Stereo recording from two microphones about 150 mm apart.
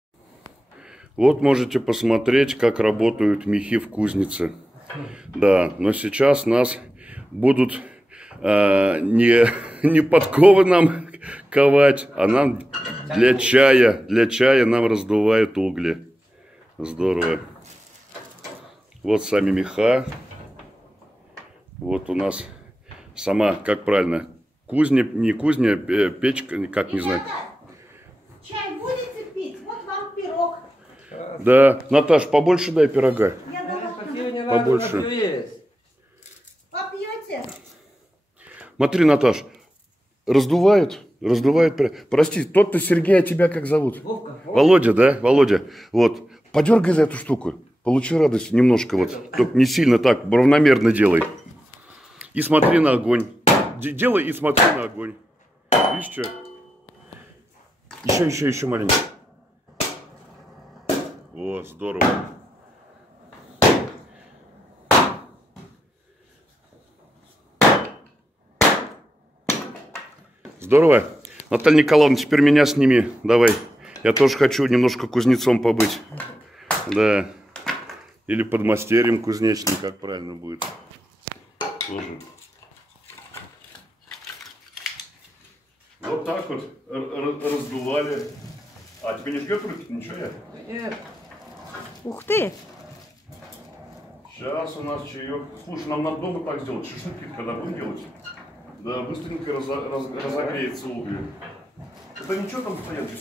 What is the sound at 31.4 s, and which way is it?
Speech, 10° right (ahead or behind).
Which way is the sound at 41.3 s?
Centre (ahead or behind).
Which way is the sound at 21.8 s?
5° right (ahead or behind).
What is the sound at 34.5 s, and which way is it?
Speech, 15° right (ahead or behind).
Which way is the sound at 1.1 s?
5° right (ahead or behind).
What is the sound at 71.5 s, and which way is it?
Speech, 5° right (ahead or behind).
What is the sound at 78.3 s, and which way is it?
Speech, 15° right (ahead or behind).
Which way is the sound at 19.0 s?
5° right (ahead or behind).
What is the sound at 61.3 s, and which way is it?
Speech, 15° right (ahead or behind).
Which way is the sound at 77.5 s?
5° left (ahead or behind).